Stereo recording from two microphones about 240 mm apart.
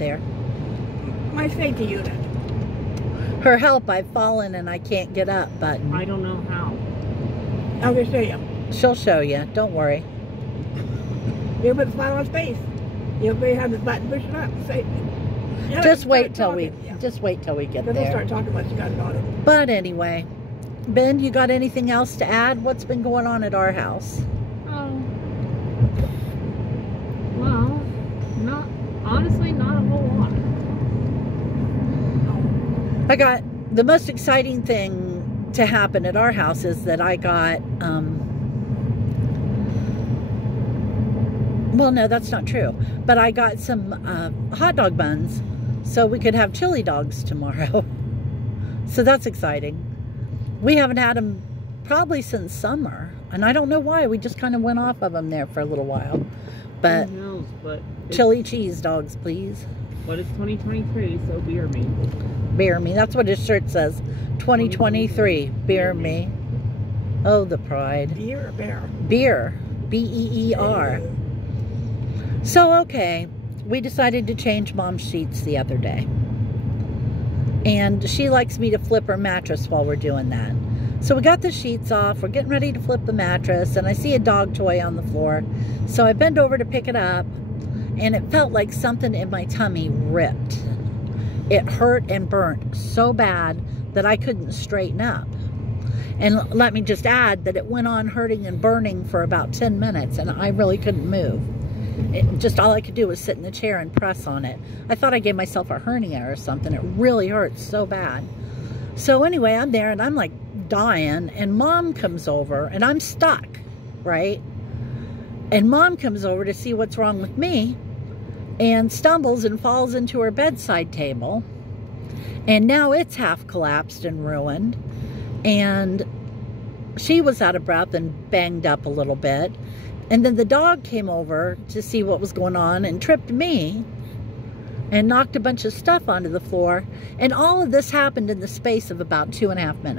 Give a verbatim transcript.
there. My safety unit. Her help, I've fallen and I can't get up button. I don't know how. I'll just show you. She'll show you, don't worry. You put the flat on space. You'll be have the button push it up. Safety. You know, just wait till talking. we yeah. just wait till we get then there. Then we'll start talking once you got it on it. But anyway, Ben, you got anything else to add? What's been going on at our house? Oh, well, not honestly, not a whole lot. I got the most exciting thing to happen at our house is that I got, um, well, no, that's not true, but I got some uh, hot dog buns so we could have chili dogs tomorrow. So that's exciting. We haven't had them probably since summer, and I don't know why. We just kind of went off of them there for a little while. But, who knows, but chili cheese dogs, please. But it's twenty twenty-three, so beer me. Beer me. That's what his shirt says. twenty twenty-three. Beer me. Oh, the pride. Beer or bear? Beer. B E E R. So, okay. We decided to change Mom's sheets the other day. And she likes me to flip her mattress while we're doing that. So we got the sheets off. We're getting ready to flip the mattress. And I see a dog toy on the floor. So I bend over to pick it up. And it felt like something in my tummy ripped. It hurt and burnt so bad that I couldn't straighten up. And let me just add that it went on hurting and burning for about ten minutes and I really couldn't move. It, just all I could do was sit in the chair and press on it. I thought I gave myself a hernia or something. It really hurt so bad. So anyway, I'm there and I'm like dying and Mom comes over and I'm stuck, right? And Mom comes over to see what's wrong with me and stumbles and falls into her bedside table. And now it's half collapsed and ruined. And she was out of breath and banged up a little bit. And then the dog came over to see what was going on and tripped me and knocked a bunch of stuff onto the floor. And all of this happened in the space of about two and a half minutes.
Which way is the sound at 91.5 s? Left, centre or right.
Left.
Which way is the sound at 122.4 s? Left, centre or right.
Left.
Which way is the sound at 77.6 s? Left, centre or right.
Left.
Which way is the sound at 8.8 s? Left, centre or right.
Left.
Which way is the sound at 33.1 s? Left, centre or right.
Left.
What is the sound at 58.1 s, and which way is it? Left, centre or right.
Speech, left.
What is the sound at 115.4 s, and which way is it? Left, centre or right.
Speech, left.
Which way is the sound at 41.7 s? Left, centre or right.
Left.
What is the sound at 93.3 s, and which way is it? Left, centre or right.
Speech, left.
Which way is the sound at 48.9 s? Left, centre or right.
Left.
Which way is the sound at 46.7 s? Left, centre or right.
Left.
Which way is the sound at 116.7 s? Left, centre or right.
Left.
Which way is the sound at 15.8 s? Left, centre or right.
Left.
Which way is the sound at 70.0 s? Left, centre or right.
Left.